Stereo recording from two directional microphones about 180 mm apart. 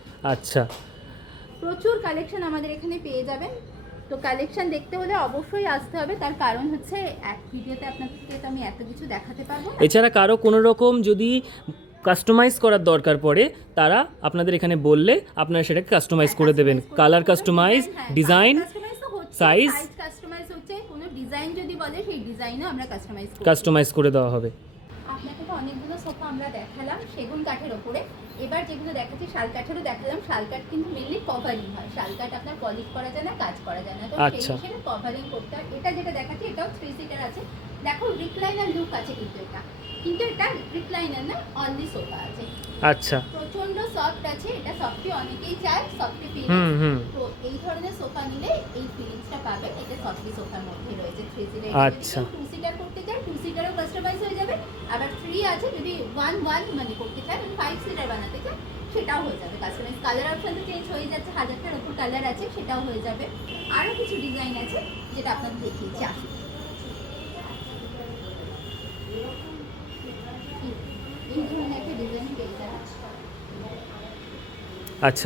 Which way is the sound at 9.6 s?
25° right (ahead or behind).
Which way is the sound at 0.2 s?
25° right (ahead or behind).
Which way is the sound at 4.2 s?
Centre (ahead or behind).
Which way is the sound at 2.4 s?
15° right (ahead or behind).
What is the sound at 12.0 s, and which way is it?
Speech, 10° right (ahead or behind).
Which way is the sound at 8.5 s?
15° right (ahead or behind).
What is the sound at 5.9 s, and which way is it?
A woman's voice, 10° right (ahead or behind).